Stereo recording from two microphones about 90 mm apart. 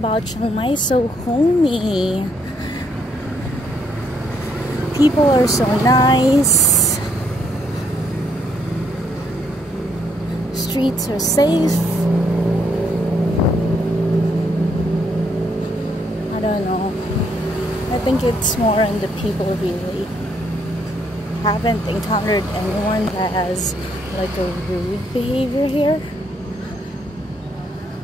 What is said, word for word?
Wow, Chiang Mai is so homey. People are so nice. Streets are safe. I don't know. I think it's more on the people, really. Haven't encountered anyone that has like a rude behavior here.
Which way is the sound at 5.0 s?
40° left (ahead or behind).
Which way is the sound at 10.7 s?
50° left (ahead or behind).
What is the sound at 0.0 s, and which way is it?
Speech, 85° left.